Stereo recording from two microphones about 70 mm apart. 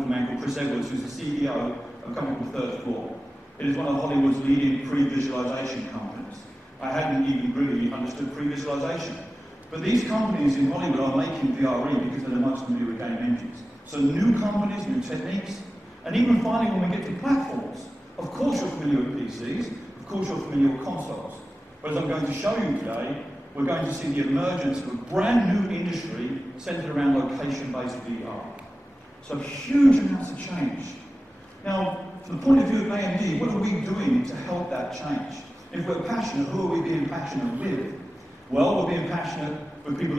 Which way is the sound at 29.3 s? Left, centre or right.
Centre.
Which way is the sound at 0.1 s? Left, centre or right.
Centre.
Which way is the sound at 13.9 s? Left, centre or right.
Right.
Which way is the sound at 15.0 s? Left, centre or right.
Centre.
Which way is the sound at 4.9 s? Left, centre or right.
Centre.